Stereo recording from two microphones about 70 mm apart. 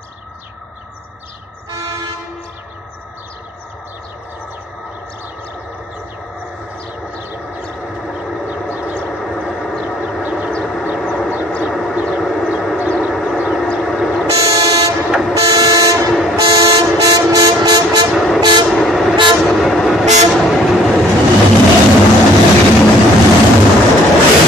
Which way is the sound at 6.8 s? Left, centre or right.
Right.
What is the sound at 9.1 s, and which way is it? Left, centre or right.
Vehicle, centre.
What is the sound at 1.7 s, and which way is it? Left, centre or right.
Train, right.